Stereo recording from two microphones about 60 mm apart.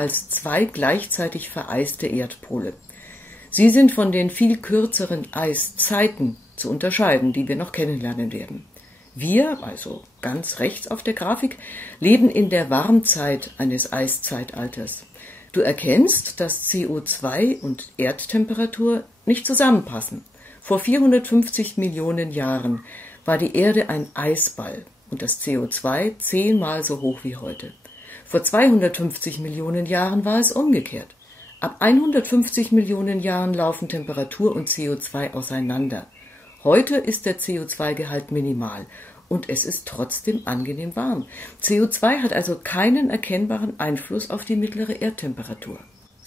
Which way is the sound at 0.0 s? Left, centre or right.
Left.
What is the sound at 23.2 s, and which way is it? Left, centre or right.
Speech, left.